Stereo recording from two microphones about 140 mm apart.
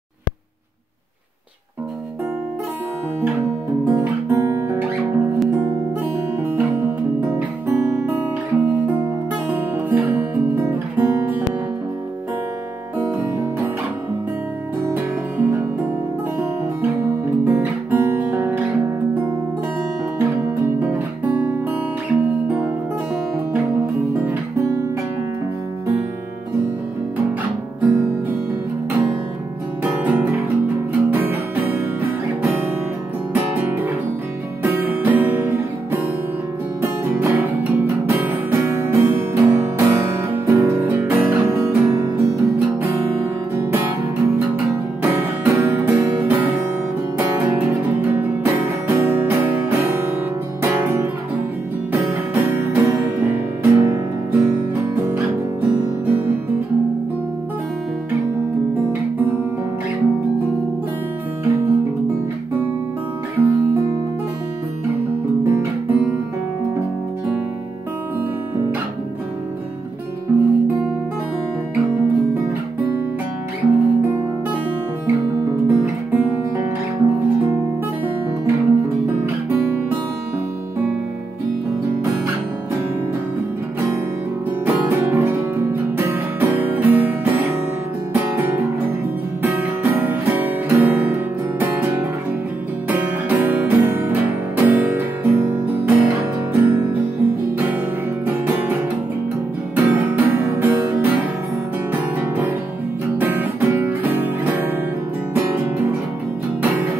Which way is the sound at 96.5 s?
20° right (ahead or behind).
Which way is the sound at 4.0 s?
20° right (ahead or behind).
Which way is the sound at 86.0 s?
15° right (ahead or behind).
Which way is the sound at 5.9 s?
15° right (ahead or behind).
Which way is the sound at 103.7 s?
15° right (ahead or behind).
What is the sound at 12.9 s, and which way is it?
Music, 10° right (ahead or behind).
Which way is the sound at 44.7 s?
15° right (ahead or behind).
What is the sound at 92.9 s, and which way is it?
Music, 15° right (ahead or behind).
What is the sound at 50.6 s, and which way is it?
Music, 20° right (ahead or behind).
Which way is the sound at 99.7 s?
10° right (ahead or behind).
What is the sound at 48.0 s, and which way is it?
Music, 15° right (ahead or behind).